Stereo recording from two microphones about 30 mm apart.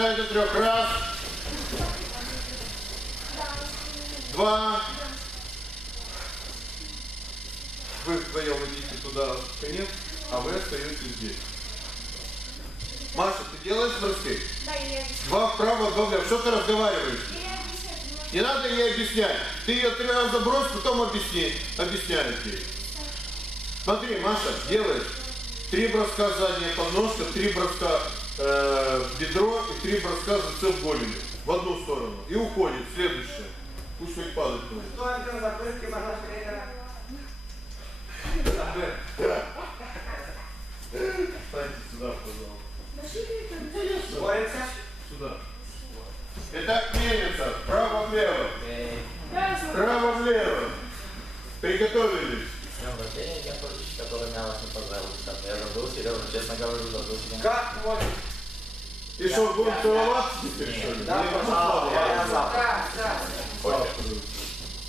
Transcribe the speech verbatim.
До трех раз. Два. Вы вдвоем идите туда в конец, а вы остаетесь здесь. Маша, ты делаешь броски? Да, я. Два вправо, два влево. Что ты разговариваешь? Не надо ей объяснять. Ты ее три раза брось, потом объясни. Объясняют ей. Смотри, Маша, делаешь три броска задняя подножка, три броска э, бедро и три броска зацеп голени в одну сторону. И уходит. Следующее. Пусть хоть падает. Встаньте сюда, пожалуйста. Сюда. Итак, мельница. Право-влево. Право-влево. Приготовились. Я поручик, который меня вас не поздравил. Я забыл, Сережа, честно говорю, забыл себя. Как можно? И что, будем целоваться теперь, что ли? Да, пожалуйста. Да, да.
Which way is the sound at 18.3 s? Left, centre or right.
Centre.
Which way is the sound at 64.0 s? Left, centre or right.
Centre.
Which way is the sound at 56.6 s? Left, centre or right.
Left.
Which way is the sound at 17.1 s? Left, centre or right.
Centre.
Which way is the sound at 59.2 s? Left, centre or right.
Centre.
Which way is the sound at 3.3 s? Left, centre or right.
Centre.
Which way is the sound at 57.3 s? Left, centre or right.
Centre.